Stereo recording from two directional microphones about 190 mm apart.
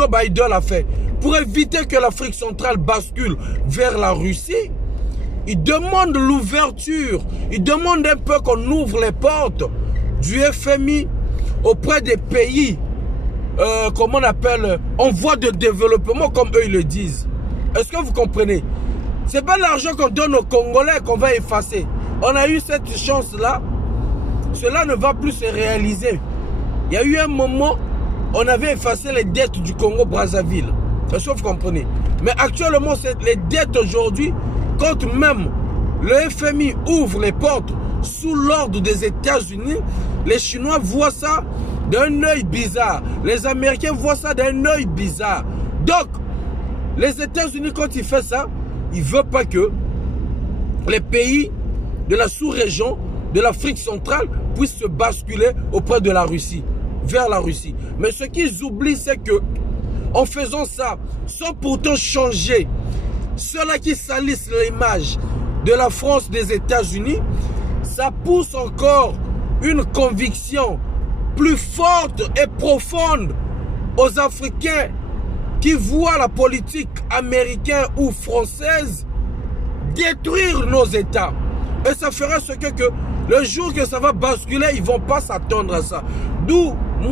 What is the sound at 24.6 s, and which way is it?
Speech, 10° right (ahead or behind).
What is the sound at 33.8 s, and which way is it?
Speech, 40° right (ahead or behind).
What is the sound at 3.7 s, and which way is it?
Speech, 5° right (ahead or behind).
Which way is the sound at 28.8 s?
5° right (ahead or behind).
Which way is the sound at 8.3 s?
5° right (ahead or behind).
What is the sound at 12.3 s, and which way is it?
Speech, 5° right (ahead or behind).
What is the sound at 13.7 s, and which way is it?
Speech, 5° right (ahead or behind).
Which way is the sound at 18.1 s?
5° right (ahead or behind).